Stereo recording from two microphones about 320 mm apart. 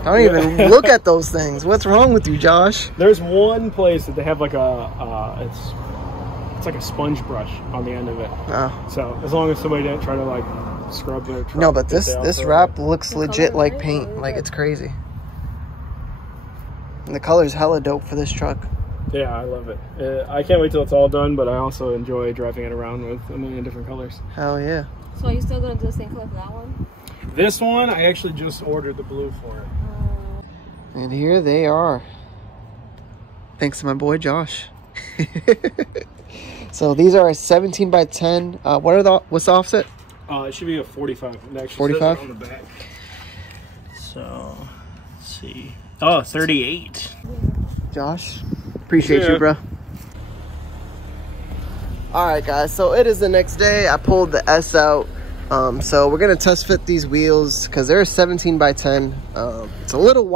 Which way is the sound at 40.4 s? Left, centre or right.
Centre.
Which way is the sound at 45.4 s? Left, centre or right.
Centre.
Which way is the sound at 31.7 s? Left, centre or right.
Centre.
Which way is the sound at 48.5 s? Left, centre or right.
Centre.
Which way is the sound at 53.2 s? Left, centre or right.
Centre.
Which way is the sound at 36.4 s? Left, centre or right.
Centre.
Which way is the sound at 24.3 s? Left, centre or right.
Centre.